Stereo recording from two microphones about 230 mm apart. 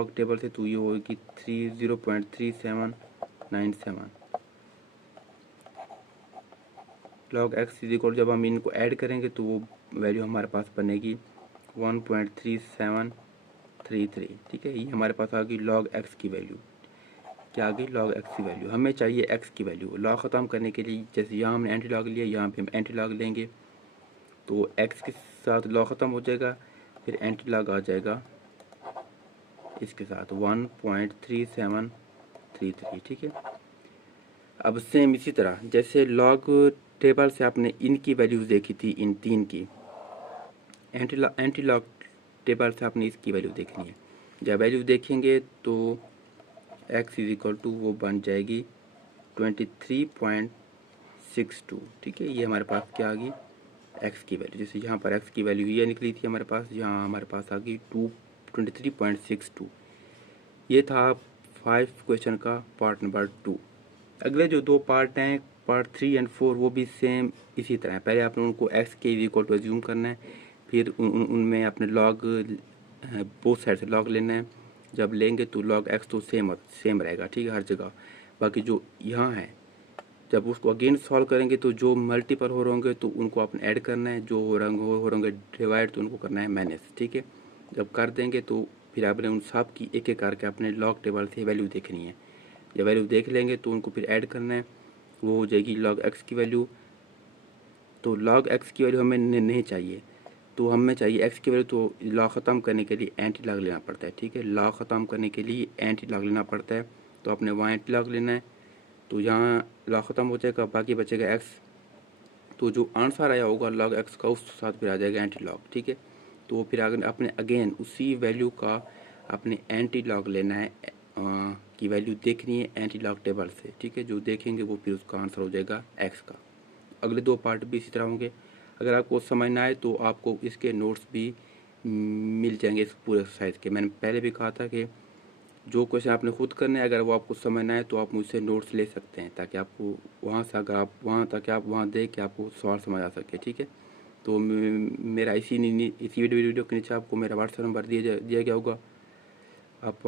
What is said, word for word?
Table से तो ये होगी three zero point three seven nine seven. Log x is equal, जब हम इनको ऐड करेंगे तो वो वैल्यू हमारे पास बनेगी one point three seven three three. ठीक है, ये हमारे पास आ गई लॉग एक्स की वैल्यू। क्या आ गई? लॉग एक्स की वैल्यू। हमें चाहिए एक्स की वैल्यू। लॉग ख़त्म करने के लिए जैसे यहाँ हमने एंटी लॉग लिया, यहाँ पे हम एंटी लॉग लेंगे तो एक्स के साथ लॉग ख़त्म हो जाएगा, फिर एंटी लॉग आ जाएगा इसके साथ one point three seven three three. ठीक है, अब सेम इसी तरह जैसे लॉग टेबल से आपने इनकी वैल्यूज़ देखी थी, इन तीन की, anti log anti log table से आपने इसकी वैल्यू देखनी है। जब वैल्यू देखेंगे तो x इज इक्वल टू वो बन जाएगी twenty three point six to. ठीक है, ये हमारे पास क्या आ गई? x की वैल्यू। जैसे यहाँ पर x की वैल्यू ये निकली थी हमारे पास, यहाँ हमारे पास आ गई to twenty three point six to. ये था फाइव क्वेश्चन का पार्ट नंबर टू। अगले जो दो पार्ट हैं, पार्ट थ्री एंड फोर, वो भी सेम इसी तरह है। पहले आपने उनको x के इज इक्वल टू एज्यूम करना है, फिर उन उनमें अपने लॉग बोथ साइड से लॉग लेना है। जब लेंगे तो लॉग एक्स तो सेम सेम रहेगा। ठीक है, हर जगह। बाकी जो यहाँ है, जब उसको अगेन सॉल्व करेंगे तो जो मल्टीपल हो रहे होंगे तो उनको आपने ऐड करना है, जो हो रंग हो होंगे डिवाइड तो उनको करना है माइनस। ठीक है, जब कर देंगे तो फिर आपने उन सब की एक एक करके अपने लॉग टेबल से वैल्यू देखनी है। जब वैल्यू देख लेंगे तो उनको फिर ऐड करना है, वो हो जाएगी लॉग एक्स की वैल्यू। तो लॉग एक्स की वैल्यू हमें नहीं चाहिए, तो हमें चाहिए एक्स की वैल्यू। तो लॉग ख़त्म करने के लिए एंटी लॉग लेना पड़ता है। ठीक है, लॉग ख़त्म करने के लिए एंटी लॉग लेना पड़ता है, तो आपने वहाँ एंटी लॉग लेना है। तो यहाँ लॉग ख़त्म हो जाएगा, बाकी बचेगा एक्स। तो जो आंसर आया होगा लॉग एक्स का, उस साथ फिर आ जाएगा एंटी लॉग। ठीक है, तो फिर आगे अपने अगेन उसी वैल्यू का अपने एंटी लॉग लेना है, आ, की वैल्यू देखनी है एंटी लॉग टेबल से। ठीक है, जो देखेंगे वो फिर उसका आंसर हो जाएगा एक्स का। अगले दो पार्ट भी इसी तरह होंगे। अगर आपको समझ ना आए तो आपको इसके नोट्स भी मिल जाएंगे इस पूरे एक्सरसाइज के। मैंने पहले भी कहा था कि जो क्वेश्चन आपने खुद करने हैं, अगर वो आपको समझ ना आए तो आप मुझसे नोट्स ले सकते हैं, ताकि आपको वहाँ से अगर आप वहाँ ताकि आप वहाँ देख के आपको सवाल समझ आ सके। ठीक है, तो मेरा इसी इसी वीडियो वीडियो के नीचे आपको मेरा व्हाट्सएप नंबर दिया दिया गया होगा। आप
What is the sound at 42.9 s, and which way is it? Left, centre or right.
Speech, right.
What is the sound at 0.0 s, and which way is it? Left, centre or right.
Speech, right.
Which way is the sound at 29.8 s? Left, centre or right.
Right.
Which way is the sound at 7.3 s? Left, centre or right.
Right.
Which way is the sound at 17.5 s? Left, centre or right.
Right.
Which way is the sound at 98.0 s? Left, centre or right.
Right.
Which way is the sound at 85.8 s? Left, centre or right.
Right.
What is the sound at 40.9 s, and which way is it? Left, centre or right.
Speech, right.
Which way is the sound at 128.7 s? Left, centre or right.
Right.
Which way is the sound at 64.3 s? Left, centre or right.
Right.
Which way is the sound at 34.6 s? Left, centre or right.
Right.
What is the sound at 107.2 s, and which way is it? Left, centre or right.
Speech, right.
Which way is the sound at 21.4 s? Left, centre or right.
Right.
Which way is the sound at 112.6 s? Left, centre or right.
Right.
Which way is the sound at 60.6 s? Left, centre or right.
Right.